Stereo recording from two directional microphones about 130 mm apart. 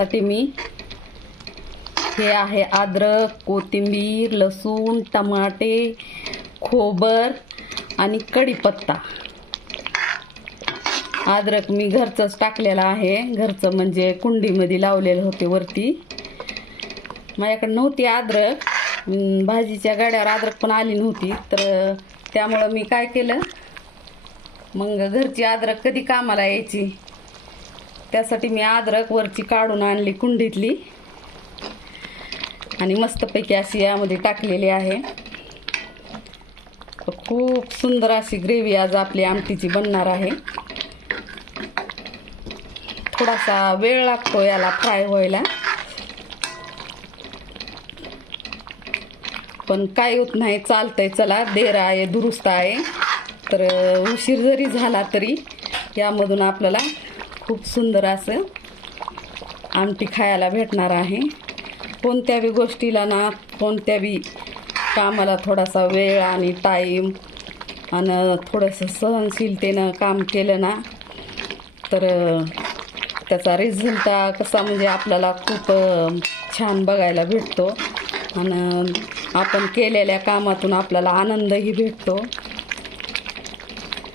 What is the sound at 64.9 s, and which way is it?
Speech, 50° left (ahead or behind).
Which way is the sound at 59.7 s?
75° left (ahead or behind).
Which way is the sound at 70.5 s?
45° left (ahead or behind).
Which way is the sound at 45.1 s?
45° left (ahead or behind).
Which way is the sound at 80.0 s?
50° left (ahead or behind).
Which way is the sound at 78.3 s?
55° left (ahead or behind).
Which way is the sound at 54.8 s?
75° left (ahead or behind).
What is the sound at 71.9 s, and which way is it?
Speech, 45° left (ahead or behind).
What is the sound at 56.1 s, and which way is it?
Speech, 65° left (ahead or behind).